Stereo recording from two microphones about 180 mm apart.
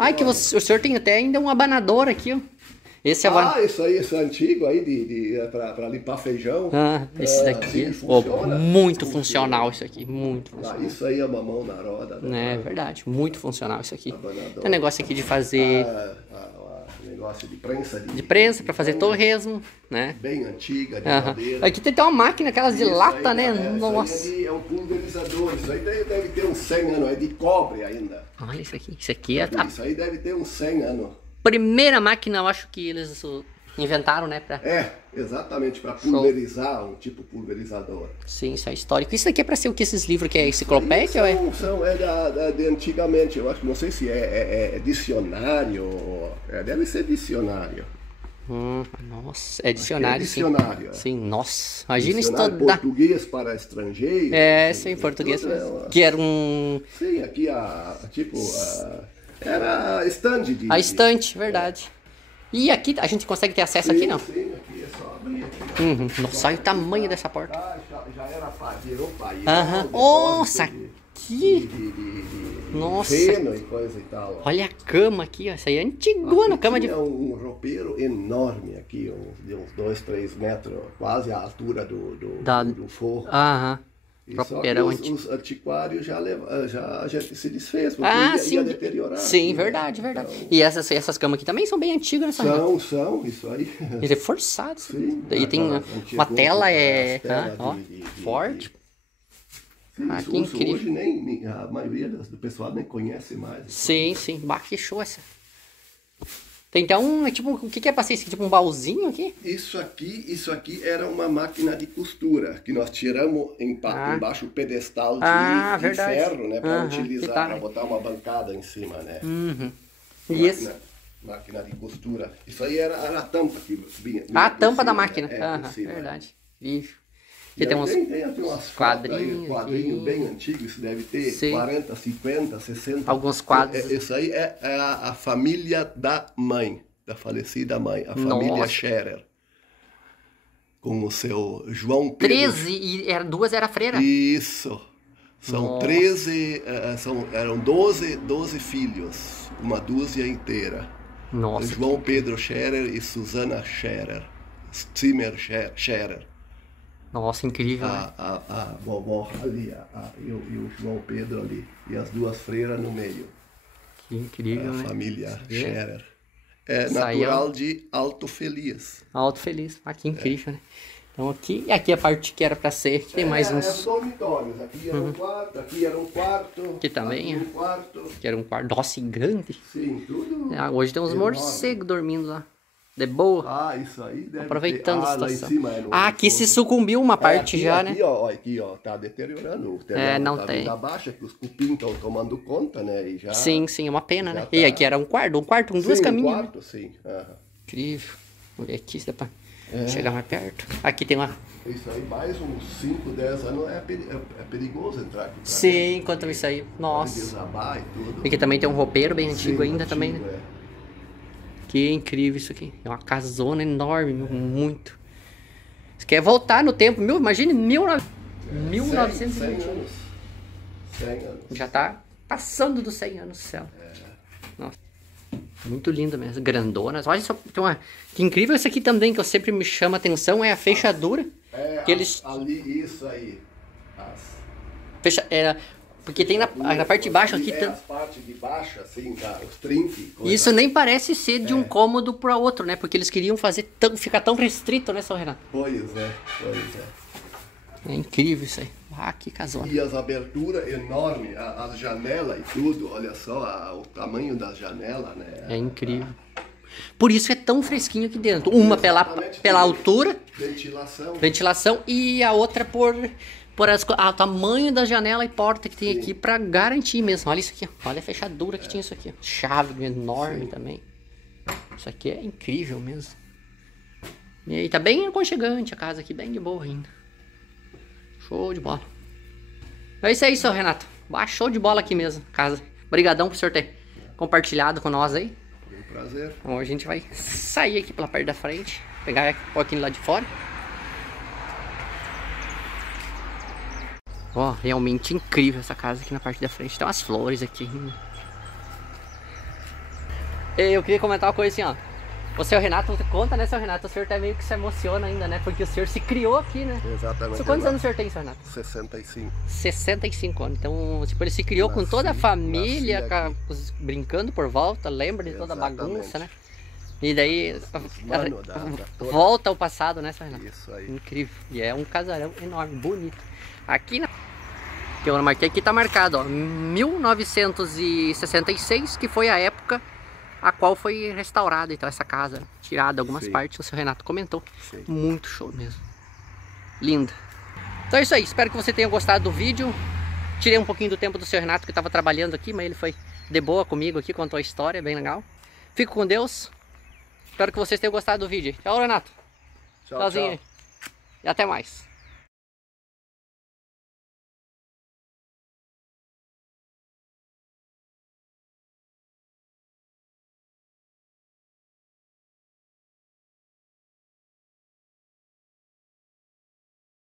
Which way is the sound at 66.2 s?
15° right (ahead or behind).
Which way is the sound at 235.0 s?
10° right (ahead or behind).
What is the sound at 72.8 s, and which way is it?
Speech, 15° right (ahead or behind).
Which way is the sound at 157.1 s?
Centre (ahead or behind).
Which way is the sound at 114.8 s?
65° right (ahead or behind).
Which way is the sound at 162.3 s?
70° right (ahead or behind).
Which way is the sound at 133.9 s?
60° right (ahead or behind).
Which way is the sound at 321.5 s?
5° left (ahead or behind).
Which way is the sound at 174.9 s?
15° right (ahead or behind).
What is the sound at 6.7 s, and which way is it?
Speech, 15° right (ahead or behind).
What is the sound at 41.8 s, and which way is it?
A man's voice, 45° left (ahead or behind).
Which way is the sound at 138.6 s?
50° right (ahead or behind).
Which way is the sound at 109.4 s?
70° right (ahead or behind).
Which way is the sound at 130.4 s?
70° right (ahead or behind).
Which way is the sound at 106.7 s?
15° right (ahead or behind).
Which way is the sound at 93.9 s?
15° right (ahead or behind).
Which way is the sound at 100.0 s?
5° left (ahead or behind).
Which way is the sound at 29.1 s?
5° right (ahead or behind).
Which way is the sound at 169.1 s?
20° right (ahead or behind).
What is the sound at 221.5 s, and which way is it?
Speech, 5° right (ahead or behind).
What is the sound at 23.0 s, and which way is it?
Speech, 20° right (ahead or behind).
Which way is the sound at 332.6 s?
10° right (ahead or behind).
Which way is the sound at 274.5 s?
5° right (ahead or behind).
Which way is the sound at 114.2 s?
70° right (ahead or behind).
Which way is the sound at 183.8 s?
5° right (ahead or behind).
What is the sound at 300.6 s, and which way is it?
Speech, centre (ahead or behind).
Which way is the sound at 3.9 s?
25° left (ahead or behind).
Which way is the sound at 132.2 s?
65° right (ahead or behind).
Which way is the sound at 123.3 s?
80° right.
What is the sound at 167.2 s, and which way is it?
Speech, 55° right (ahead or behind).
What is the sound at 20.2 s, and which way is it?
Speech, 50° right (ahead or behind).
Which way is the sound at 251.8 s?
35° right (ahead or behind).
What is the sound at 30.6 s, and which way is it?
Speech, 30° left (ahead or behind).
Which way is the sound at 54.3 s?
20° right (ahead or behind).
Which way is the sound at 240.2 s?
20° right (ahead or behind).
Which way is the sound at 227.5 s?
20° right (ahead or behind).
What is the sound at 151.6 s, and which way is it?
Speech, 60° right (ahead or behind).